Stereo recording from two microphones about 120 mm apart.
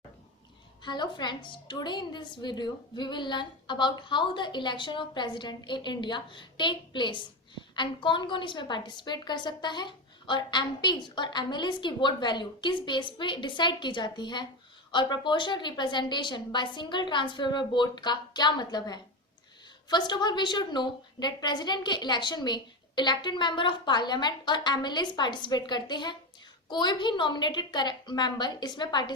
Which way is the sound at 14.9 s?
40° left (ahead or behind).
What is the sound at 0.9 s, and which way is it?
A woman's voice, 40° left (ahead or behind).